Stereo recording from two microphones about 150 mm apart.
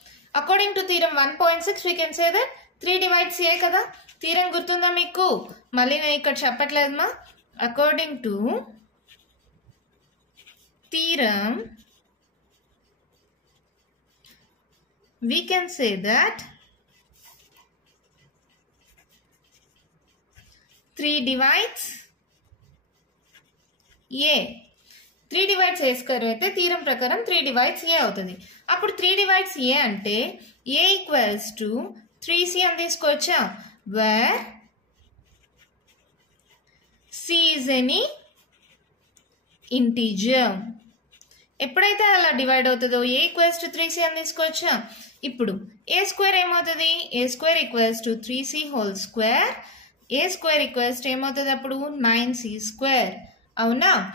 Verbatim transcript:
According to theorem one point six, we can say that three divides C kada. Theorem gurtunda meeku. Malli nenu ikkada cheppatledu ma. According to theorem, we can say that three divides A. three divides A square అయితే theorem ప్రకారం three divides A అవుతుంది. అప్పుడు three divides A అంటే A equals to three C అని తీసుకోవచ్చా, where C is any integer. ఎప్పుడైతే అలా divide అవుతుందో A equals to three C అని తీసుకోవచ్చా. ఇప్పుడు A square ఏమవుతుంది, A square equals to three C whole square. A square equals to ఏమవుతుంది అప్పుడు nine C square. అవునా?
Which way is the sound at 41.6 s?
50° left (ahead or behind).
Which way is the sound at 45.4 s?
50° left (ahead or behind).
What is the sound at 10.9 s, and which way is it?
A woman's voice, 55° left (ahead or behind).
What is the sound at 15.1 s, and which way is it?
A woman's voice, 60° left (ahead or behind).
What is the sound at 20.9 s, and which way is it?
A woman's voice, 55° left (ahead or behind).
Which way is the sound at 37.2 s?
45° left (ahead or behind).